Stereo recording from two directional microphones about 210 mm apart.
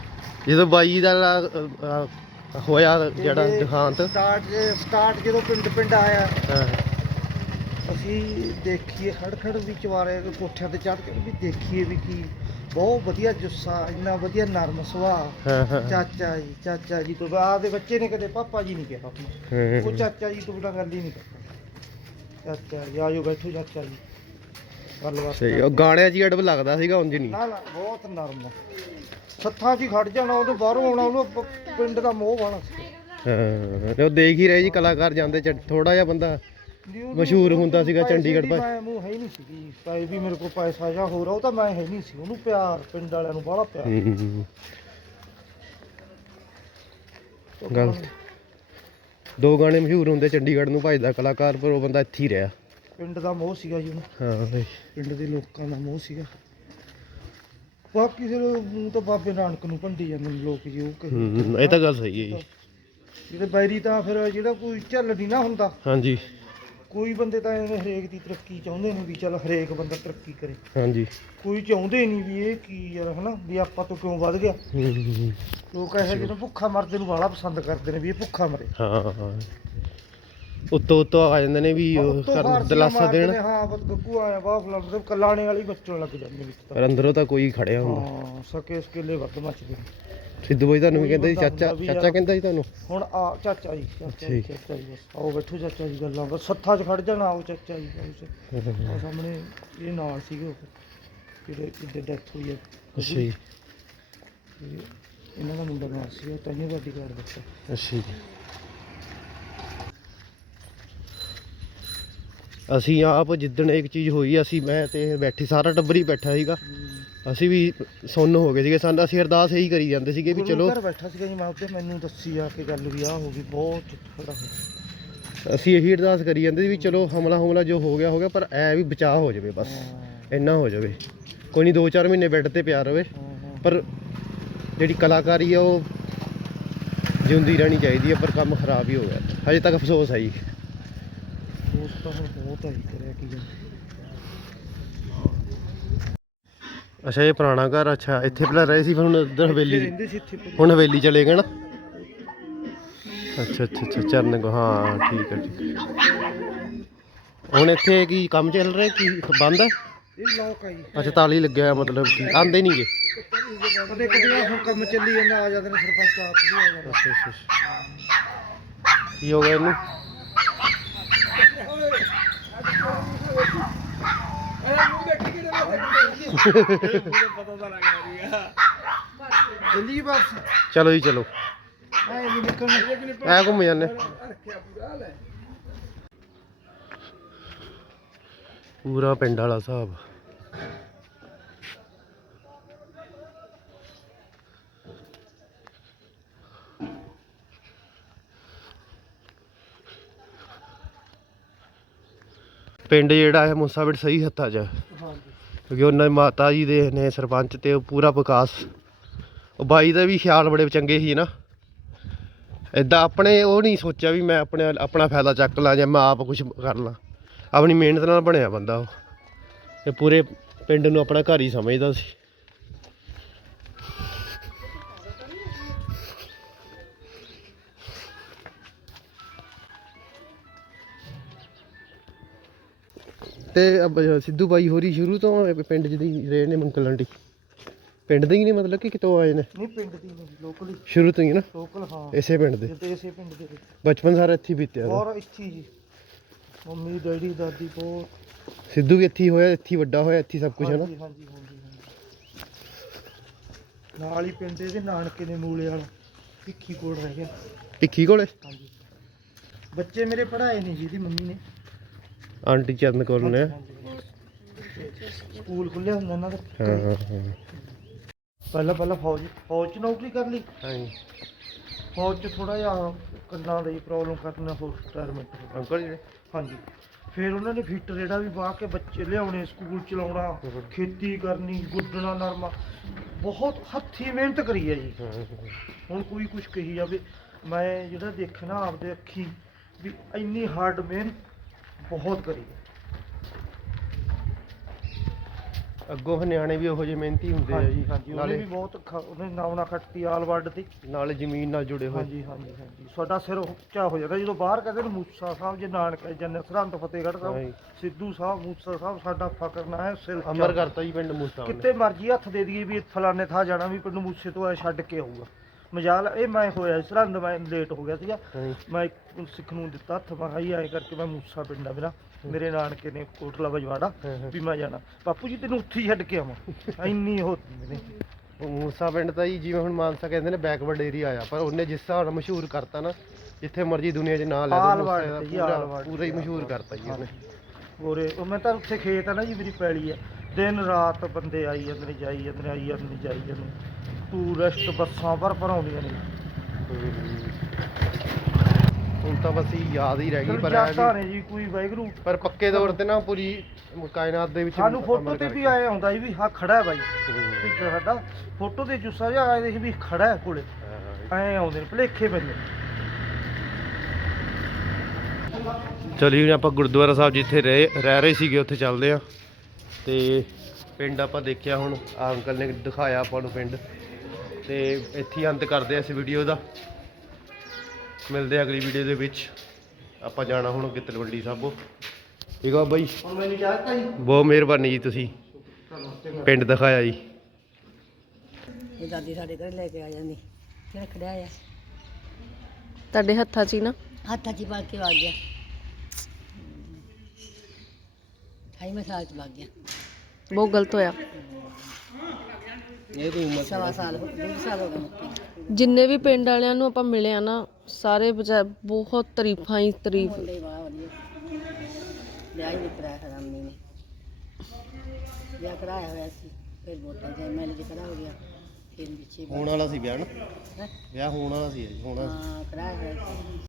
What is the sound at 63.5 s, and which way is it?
A man's voice, 55° left (ahead or behind).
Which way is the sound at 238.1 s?
55° right (ahead or behind).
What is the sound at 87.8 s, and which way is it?
Speech, 30° left (ahead or behind).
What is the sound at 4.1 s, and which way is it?
Speech, 55° left (ahead or behind).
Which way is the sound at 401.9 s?
55° right (ahead or behind).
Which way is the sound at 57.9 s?
50° left (ahead or behind).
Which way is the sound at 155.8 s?
30° left (ahead or behind).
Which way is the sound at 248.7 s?
50° right (ahead or behind).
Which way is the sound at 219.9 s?
30° right (ahead or behind).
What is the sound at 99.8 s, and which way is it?
Speech, 35° left (ahead or behind).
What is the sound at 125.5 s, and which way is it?
Speech, 55° left (ahead or behind).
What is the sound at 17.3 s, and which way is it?
Speech, 25° left (ahead or behind).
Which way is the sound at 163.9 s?
40° left (ahead or behind).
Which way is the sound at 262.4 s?
40° right (ahead or behind).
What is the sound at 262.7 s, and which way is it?
Speech, 55° right (ahead or behind).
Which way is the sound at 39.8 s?
30° left (ahead or behind).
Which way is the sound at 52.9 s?
25° left (ahead or behind).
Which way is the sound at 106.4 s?
35° left (ahead or behind).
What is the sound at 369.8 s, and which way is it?
Speech, 25° right (ahead or behind).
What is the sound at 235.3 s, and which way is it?
Speech, 55° right (ahead or behind).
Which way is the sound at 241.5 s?
20° right (ahead or behind).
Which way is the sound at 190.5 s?
60° left (ahead or behind).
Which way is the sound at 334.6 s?
10° right (ahead or behind).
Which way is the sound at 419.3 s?
40° right (ahead or behind).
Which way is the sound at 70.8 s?
50° left (ahead or behind).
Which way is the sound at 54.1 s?
45° left (ahead or behind).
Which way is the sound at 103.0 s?
35° left (ahead or behind).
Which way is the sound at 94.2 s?
50° left (ahead or behind).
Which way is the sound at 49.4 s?
50° left (ahead or behind).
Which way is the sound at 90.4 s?
50° left (ahead or behind).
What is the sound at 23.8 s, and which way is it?
Speech, 30° left (ahead or behind).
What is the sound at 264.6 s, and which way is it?
Speech, 55° right (ahead or behind).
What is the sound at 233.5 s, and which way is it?
Speech, 60° right (ahead or behind).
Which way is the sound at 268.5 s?
25° right (ahead or behind).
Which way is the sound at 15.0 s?
30° left (ahead or behind).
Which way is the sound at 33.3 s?
50° left (ahead or behind).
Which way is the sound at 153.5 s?
15° left (ahead or behind).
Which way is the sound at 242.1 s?
45° right (ahead or behind).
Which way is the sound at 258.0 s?
55° right (ahead or behind).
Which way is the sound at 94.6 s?
20° left (ahead or behind).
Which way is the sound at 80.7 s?
35° left (ahead or behind).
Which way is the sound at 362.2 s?
75° right (ahead or behind).